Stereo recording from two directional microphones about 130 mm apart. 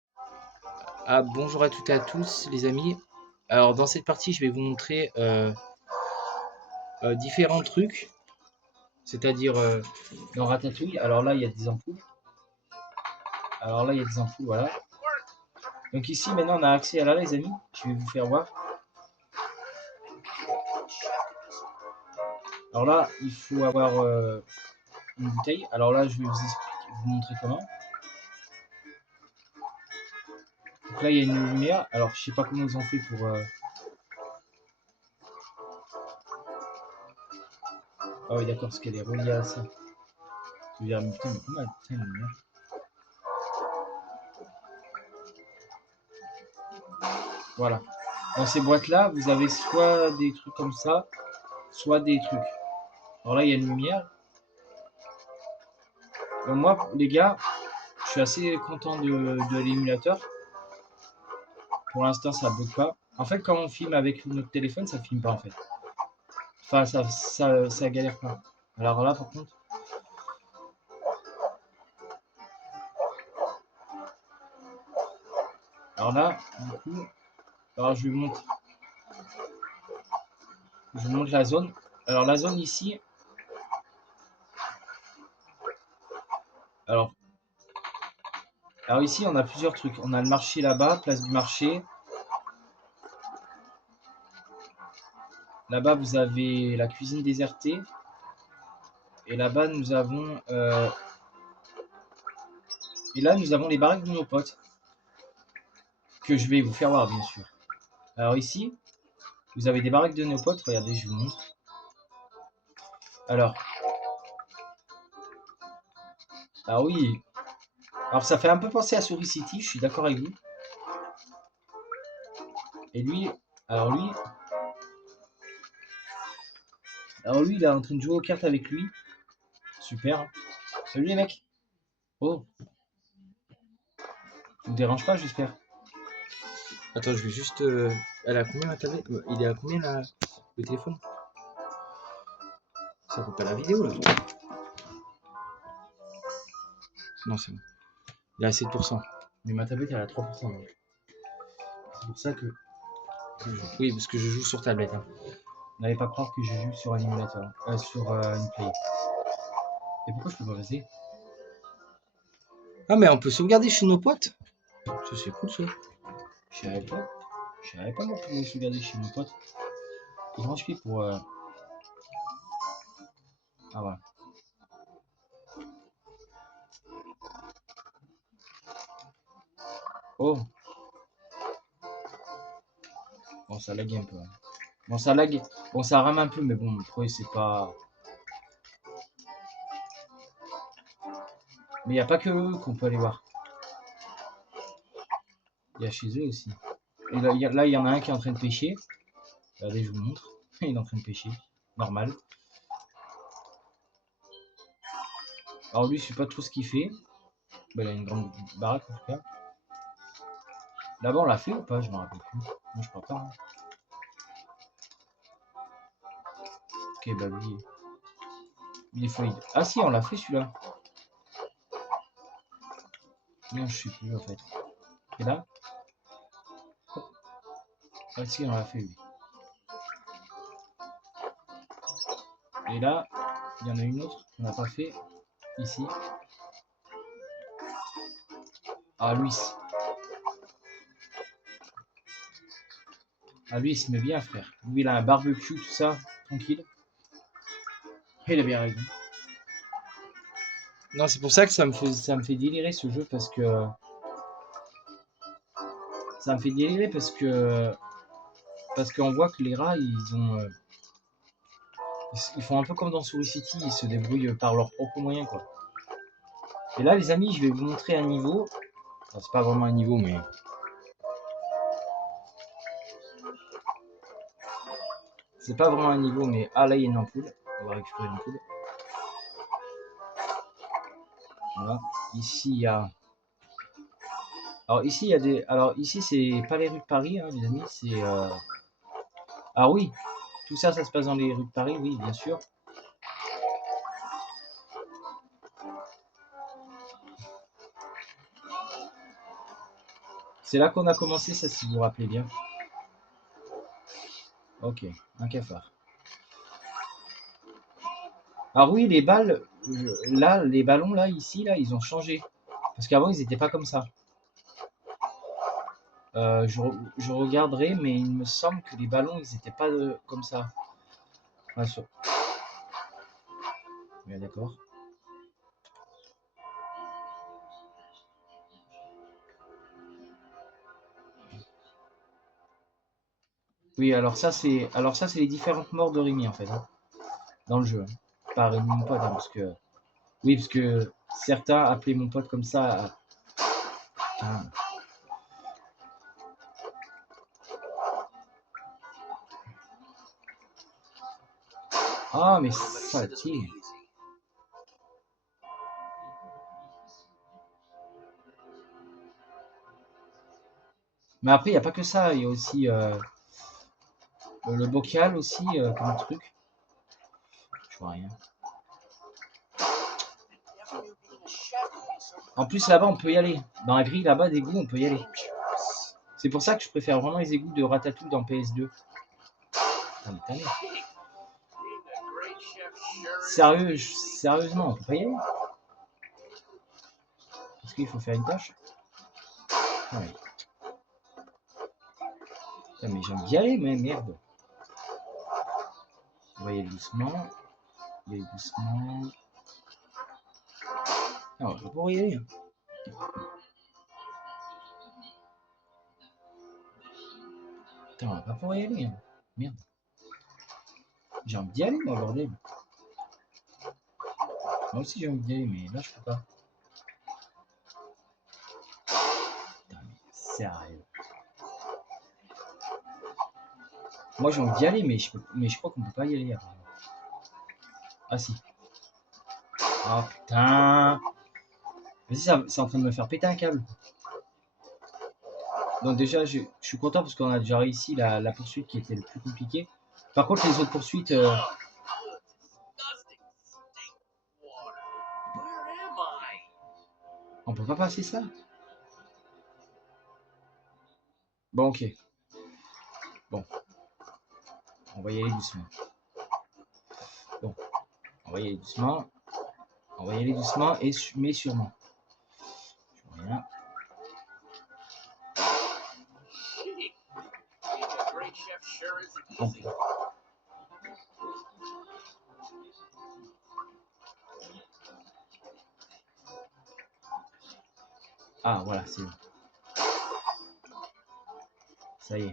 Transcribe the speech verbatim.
Ah, bonjour à toutes et à tous les amis. Alors dans cette partie je vais vous montrer euh, euh, différents trucs, c'est-à-dire euh, dans Ratatouille. Alors là il y a des ampoules. Alors là il y a des ampoules, voilà. Donc ici maintenant on a accès à là les amis, je vais vous faire voir. Alors là il faut avoir euh, une bouteille. Alors là je vais vous expliquer, vous montrer comment. Donc là il y a une lumière, alors je sais pas comment ils ont fait pour... Euh... Ah oui d'accord, parce qu'elle est reliée à ça. Je veux dire, mais putain, mais comment elle tient la lumière? Voilà. Dans ces boîtes là, vous avez soit des trucs comme ça, soit des trucs. Alors là il y a une lumière. Donc moi les gars, je suis assez content de, de l'émulateur. Pour l'instant ça bug pas. En fait quand on filme avec notre téléphone ça filme pas en fait. Enfin ça, ça, ça galère pas. Alors là par contre. Alors là du coup. Alors je vous montre. Je vous montre la zone. Alors la zone ici. Alors. Alors ici on a plusieurs trucs, on a le marché là-bas, place du marché. Là-bas vous avez la cuisine désertée. Et là-bas nous avons... Euh... Et là nous avons les baraques de nos potes. Que je vais vous faire voir bien sûr. Alors ici, vous avez des baraques de nos potes, regardez je vous montre. Alors. Ah oui. Alors ça fait un peu penser à Souris City, je suis d'accord avec vous. Et lui, alors lui, alors lui il est en train de jouer aux cartes avec lui. Super. Salut les mecs. Oh. Ça vous dérange pas j'espère. Attends, je vais juste... Euh... Elle a combien la tablette? Il est à combien la... le téléphone? Ça vaut pas la vidéo là? Non c'est bon. Il est à sept pour cent. Mais ma tablette elle est à trois pour cent. C'est pour ça que... Oui, parce que je joue sur tablette. Hein. N'allez pas croire que je joue sur un émulateur. Euh, sur euh, une play. Et pourquoi je peux pas passer? Ah mais on peut sauvegarder chez nos potes. Ça c'est cool ça. Je savais pas. Je savais pas qu'on pouvait sauvegarder chez nos potes. Comment je fais pour... Euh... Ah voilà. Oh. Bon ça lag un peu. Bon ça lag. Bon ça rame un peu mais bon après c'est pas... Mais il n'y a pas que eux qu'on peut aller voir. Il y a chez eux aussi. Et là il y, là, y en a un qui est en train de pêcher. Regardez je vous montre. Il est en train de pêcher. Normal. Alors lui je sais pas trop ce qu'il fait. Ben, il a une grande baraque en tout cas. Là-bas on l'a fait ou pas? Je me rappelle plus. Moi je crois pas. Hein. Ok bah lui. Il est fluide. Ah si on l'a fait celui-là. Non je sais plus en fait. Et là. Hop. Ah si on l'a fait oui. Et là, il y en a une autre qu'on n'a pas fait. Ici. Ah lui. Ah lui il se met bien frère. Lui il a un barbecue tout ça, tranquille. Il a bien raison. Non, c'est pour ça que ça me fait, ça me fait délirer ce jeu, parce que... Ça me fait délirer parce que... Parce qu'on voit que les rats, ils ont... Euh, ils font un peu comme dans Souris City, ils se débrouillent par leurs propres moyens, quoi. Et là, les amis, je vais vous montrer un niveau. Enfin, c'est pas vraiment un niveau, mais... C'est pas vraiment un niveau, mais... Ah, là, il y a une ampoule. On va récupérer l'ampoule. Voilà. Ici, il y a... Alors, ici, il y a des... Alors, ici, c'est pas les rues de Paris, hein, les amis. C'est... Euh... Ah oui, tout ça, ça se passe dans les rues de Paris, oui, bien sûr. C'est là qu'on a commencé, ça, si vous vous rappelez bien. Ok, un cafard. Alors oui, les balles, là, les ballons, là, ici, là, ils ont changé. Parce qu'avant, ils n'étaient pas comme ça. Euh, je, je regarderai, mais il me semble que les ballons, ils n'étaient pas de, comme ça. Ah, sur... Bien d'accord. Oui, alors ça, c'est alors ça, c'est les différentes morts de Rémi, en fait, hein, dans le jeu. Pas Rémi, mon pote, hein, parce que... Oui, parce que certains appelaient mon pote comme ça... Hein. Ah, mais ça tire. Mais après, il n'y a pas que ça. Il y a aussi euh, le bocal aussi, euh, comme truc. Je vois rien. En plus, là-bas, on peut y aller. Dans la grille, là-bas, d'égout, on peut y aller. C'est pour ça que je préfère vraiment les égouts de Ratatouille dans P S deux. Ah, mais Sérieux, sérieusement, on peut pas y aller. Parce qu'il faut faire une tâche. Ah oui. Ah, mais j'ai envie d'y aller, mais merde. On va y aller doucement. On va y aller doucement. Ah, on va pouvoir y aller. Putain, on va pas pouvoir y aller. Merde. J'ai envie d'y aller, moi, bordel. Moi aussi j'ai envie d'y aller, mais là je peux pas. Putain, mais sérieux. Moi j'ai envie d'y aller, mais je, peux... mais je crois qu'on peut pas y aller. Apparemment. Ah si. Ah putain. Vas-y, ça... c'est en train de me faire péter un câble. Donc déjà, je, je suis content parce qu'on a déjà réussi la... la poursuite qui était le plus compliquée. Par contre, les autres poursuites... Euh... On peut pas passer ça? Bon, ok. Bon. On va y aller doucement. Bon. On va y aller doucement. On va y aller doucement, et mais sûrement. Je vois rien. Okay. Ah, voilà, c'est bon. Ça y est.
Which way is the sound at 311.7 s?
60° right (ahead or behind).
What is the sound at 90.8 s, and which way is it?
Speech, 55° right (ahead or behind).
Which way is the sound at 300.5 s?
70° right (ahead or behind).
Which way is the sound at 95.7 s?
70° right (ahead or behind).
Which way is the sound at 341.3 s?
60° right (ahead or behind).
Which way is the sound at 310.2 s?
90° right.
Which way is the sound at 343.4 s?
15° right (ahead or behind).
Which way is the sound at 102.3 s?
25° right (ahead or behind).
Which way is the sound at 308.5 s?
85° right.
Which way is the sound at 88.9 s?
65° right (ahead or behind).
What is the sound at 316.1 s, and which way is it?
Speech, 65° right (ahead or behind).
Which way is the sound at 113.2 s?
70° right (ahead or behind).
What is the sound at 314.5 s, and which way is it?
Dog, 10° left (ahead or behind).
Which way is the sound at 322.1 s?
15° left (ahead or behind).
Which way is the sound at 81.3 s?
65° right (ahead or behind).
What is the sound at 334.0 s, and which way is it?
Speech, 60° right (ahead or behind).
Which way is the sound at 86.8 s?
75° right (ahead or behind).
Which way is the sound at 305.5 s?
50° right (ahead or behind).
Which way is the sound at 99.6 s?
65° right (ahead or behind).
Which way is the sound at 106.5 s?
60° right (ahead or behind).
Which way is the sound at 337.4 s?
60° right (ahead or behind).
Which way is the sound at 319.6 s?
65° right (ahead or behind).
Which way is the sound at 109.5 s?
70° right (ahead or behind).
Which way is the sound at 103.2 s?
65° right (ahead or behind).